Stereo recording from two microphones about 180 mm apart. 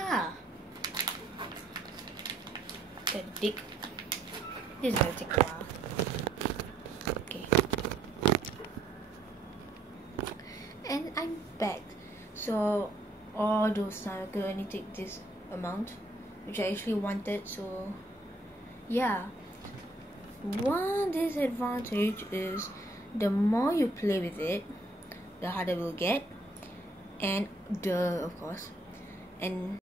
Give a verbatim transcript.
Gotta dig. This is gonna take a while. Okay. And I'm back. So all those time I could only take this amount, which I actually wanted. So yeah. One disadvantage is the more you play with it, the harder it will get, and duh, of course, and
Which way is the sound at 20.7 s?
10° left (ahead or behind).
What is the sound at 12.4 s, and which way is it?
A woman's voice, 10° left (ahead or behind).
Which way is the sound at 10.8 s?
20° left (ahead or behind).